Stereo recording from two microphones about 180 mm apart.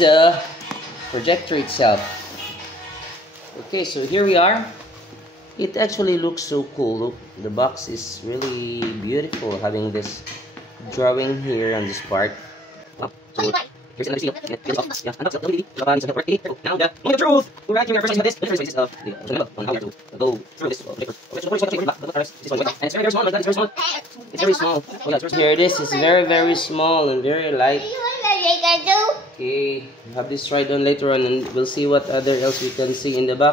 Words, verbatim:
the projector itself. Okay, so here we are. It actually looks so cool. Look, the box is really beautiful, having this drawing here on this part. So here's another scene. Yeah, and that's the lady. Now the moment of truth. We're actually representing this. This is of the on how to go through this. It's very very small. It's very small. It's very small. Here it is. It's very very small and very light. Okay, have this tried on later on, and we'll see what other else we can see in the box.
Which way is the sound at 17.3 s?
20° left (ahead or behind).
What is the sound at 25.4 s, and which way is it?
Speech, 30° left (ahead or behind).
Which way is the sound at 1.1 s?
30° left (ahead or behind).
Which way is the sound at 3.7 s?
25° left (ahead or behind).